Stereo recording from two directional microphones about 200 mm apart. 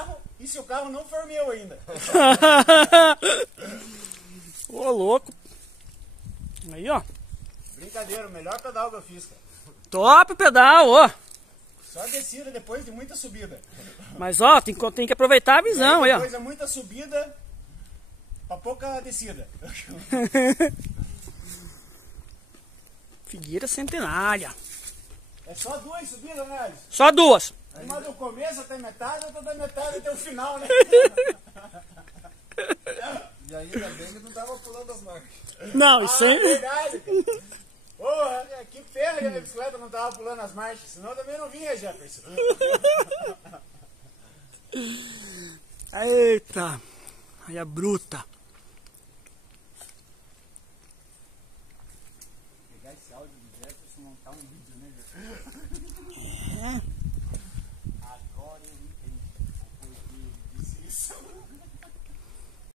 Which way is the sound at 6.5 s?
Centre (ahead or behind).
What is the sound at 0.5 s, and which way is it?
A woman's voice, centre (ahead or behind).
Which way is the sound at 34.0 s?
20° right (ahead or behind).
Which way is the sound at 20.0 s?
10° left (ahead or behind).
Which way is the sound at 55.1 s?
15° right (ahead or behind).